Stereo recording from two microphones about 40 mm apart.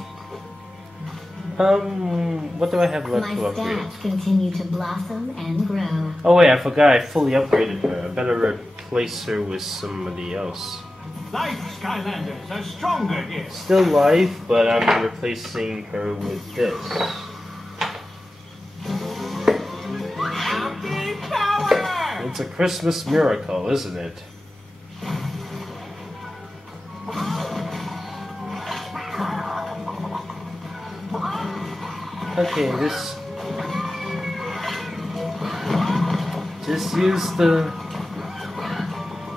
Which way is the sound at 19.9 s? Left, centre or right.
Centre.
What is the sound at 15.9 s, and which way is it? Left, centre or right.
Speech, centre.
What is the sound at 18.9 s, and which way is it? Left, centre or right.
Music, centre.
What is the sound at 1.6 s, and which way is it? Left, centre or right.
A man's voice, centre.